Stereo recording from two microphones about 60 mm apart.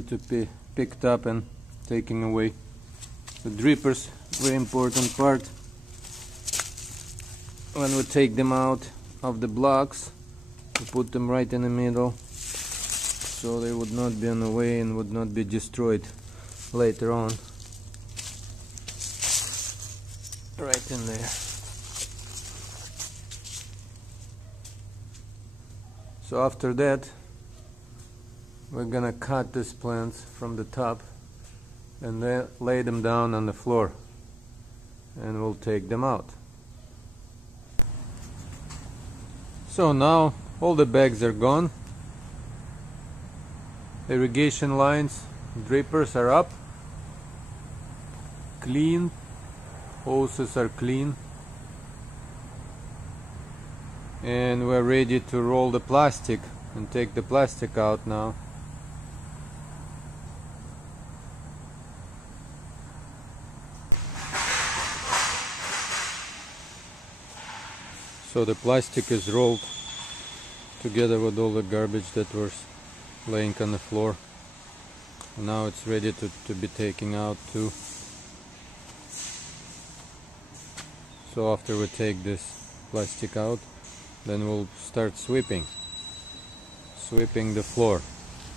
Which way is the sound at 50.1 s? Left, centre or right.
Centre.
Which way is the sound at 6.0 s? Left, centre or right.
Centre.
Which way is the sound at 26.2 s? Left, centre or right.
Centre.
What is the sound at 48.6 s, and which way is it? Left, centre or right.
Speech, centre.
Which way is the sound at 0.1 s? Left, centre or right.
Centre.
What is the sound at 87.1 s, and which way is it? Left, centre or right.
Speech, centre.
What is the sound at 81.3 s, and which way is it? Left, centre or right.
Speech, centre.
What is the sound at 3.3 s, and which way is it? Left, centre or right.
Speech, centre.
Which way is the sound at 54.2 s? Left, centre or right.
Centre.